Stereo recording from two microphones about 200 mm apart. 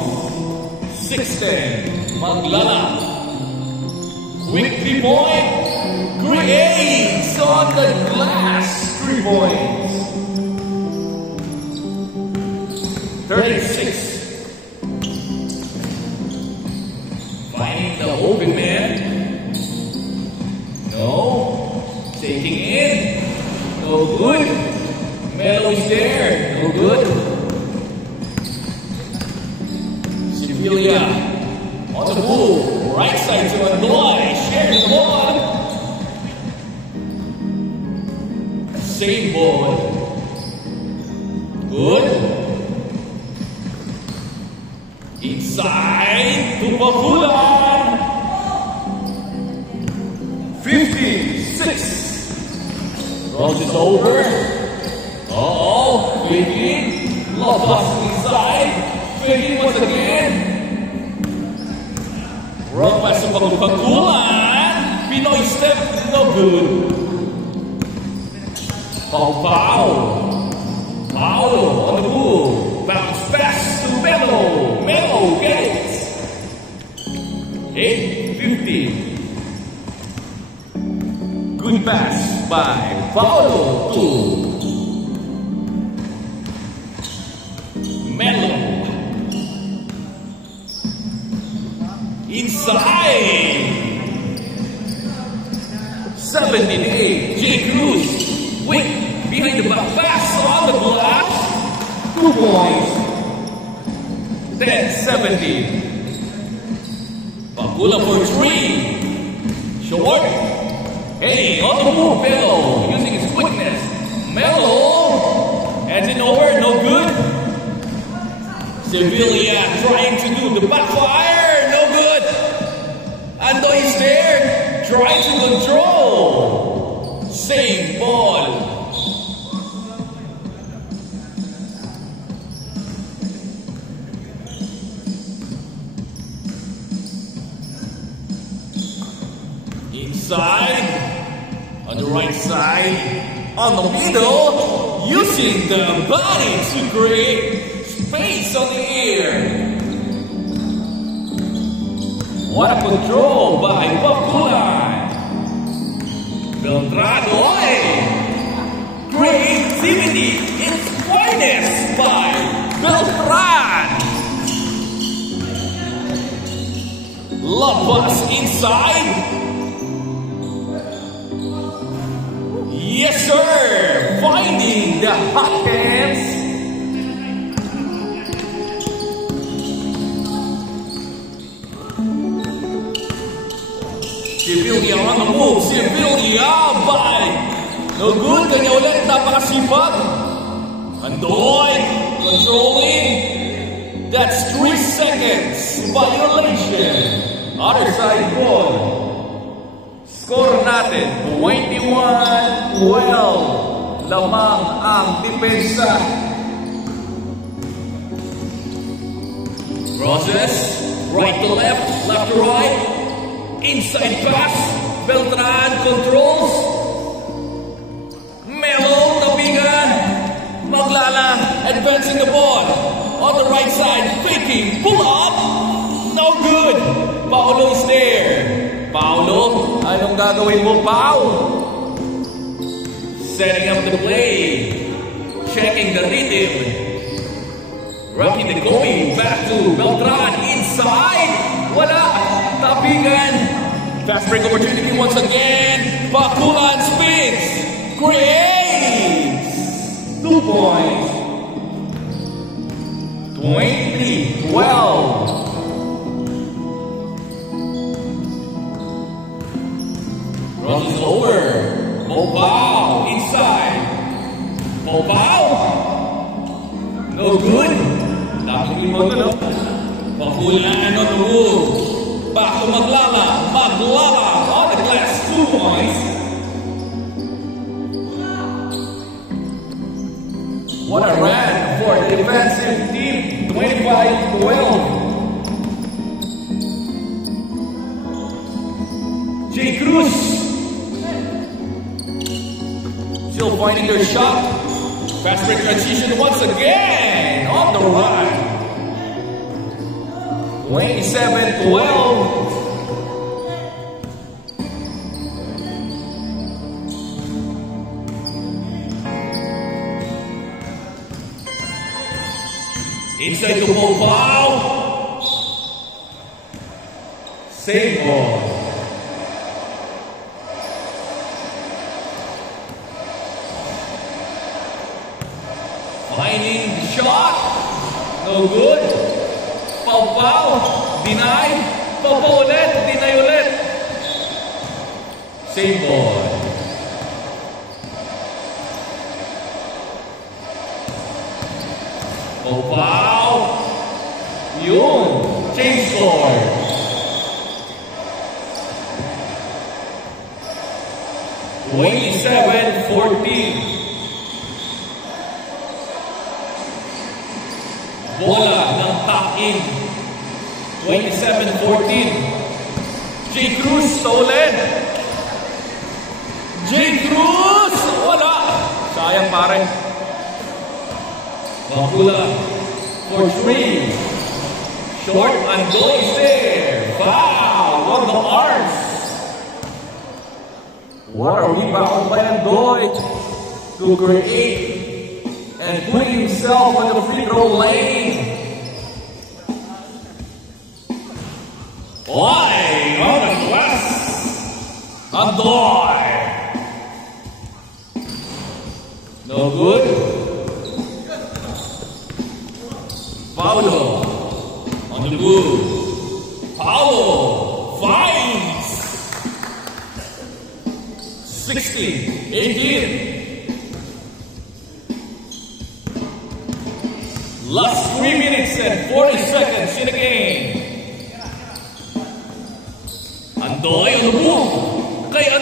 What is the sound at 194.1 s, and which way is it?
Speech, 30° right (ahead or behind).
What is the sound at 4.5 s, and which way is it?
Speech, 35° right (ahead or behind).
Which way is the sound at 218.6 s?
55° left (ahead or behind).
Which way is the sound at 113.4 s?
50° left (ahead or behind).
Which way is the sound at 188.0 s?
25° right (ahead or behind).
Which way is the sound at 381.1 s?
15° left (ahead or behind).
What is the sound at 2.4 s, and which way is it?
Speech, 30° right (ahead or behind).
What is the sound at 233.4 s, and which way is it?
Music, 40° left (ahead or behind).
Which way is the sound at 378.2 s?
30° left (ahead or behind).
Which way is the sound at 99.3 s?
50° left (ahead or behind).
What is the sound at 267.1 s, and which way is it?
A man's voice, 50° left (ahead or behind).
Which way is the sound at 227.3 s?
35° right (ahead or behind).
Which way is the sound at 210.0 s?
45° left (ahead or behind).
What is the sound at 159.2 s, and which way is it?
Music, 45° left (ahead or behind).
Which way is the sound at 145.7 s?
30° right (ahead or behind).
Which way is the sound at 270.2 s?
30° right (ahead or behind).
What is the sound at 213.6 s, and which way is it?
Music, 55° left (ahead or behind).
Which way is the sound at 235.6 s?
50° left (ahead or behind).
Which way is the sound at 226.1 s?
35° right (ahead or behind).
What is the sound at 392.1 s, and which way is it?
Speech, 25° left (ahead or behind).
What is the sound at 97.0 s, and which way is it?
A man's voice, 25° left (ahead or behind).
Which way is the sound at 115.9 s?
40° left (ahead or behind).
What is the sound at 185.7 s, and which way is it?
A man's voice, 25° right (ahead or behind).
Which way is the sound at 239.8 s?
60° left (ahead or behind).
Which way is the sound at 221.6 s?
30° right (ahead or behind).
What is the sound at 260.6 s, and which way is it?
A man's voice, 30° left (ahead or behind).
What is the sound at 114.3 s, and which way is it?
Music, 55° left (ahead or behind).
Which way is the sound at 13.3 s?
15° left (ahead or behind).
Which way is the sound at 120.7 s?
40° right (ahead or behind).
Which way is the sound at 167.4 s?
25° right (ahead or behind).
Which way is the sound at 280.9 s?
25° right (ahead or behind).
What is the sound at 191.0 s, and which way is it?
Speech, 25° right (ahead or behind).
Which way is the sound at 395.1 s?
30° left (ahead or behind).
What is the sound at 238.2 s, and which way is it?
Music, 60° left (ahead or behind).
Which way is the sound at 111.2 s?
25° left (ahead or behind).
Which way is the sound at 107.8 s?
30° right (ahead or behind).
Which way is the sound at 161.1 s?
40° left (ahead or behind).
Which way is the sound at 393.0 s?
35° left (ahead or behind).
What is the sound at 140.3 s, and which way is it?
Mantra, 30° right (ahead or behind).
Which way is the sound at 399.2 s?
30° left (ahead or behind).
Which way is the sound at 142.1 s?
25° right (ahead or behind).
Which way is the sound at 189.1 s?
25° right (ahead or behind).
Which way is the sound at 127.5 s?
35° right (ahead or behind).